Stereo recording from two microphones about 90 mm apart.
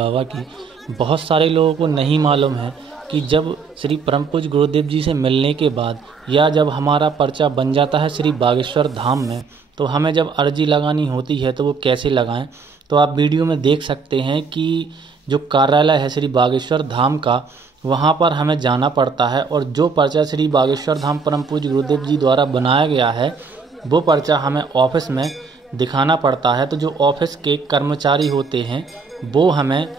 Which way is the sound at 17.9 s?
55° right (ahead or behind).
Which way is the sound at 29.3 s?
50° right (ahead or behind).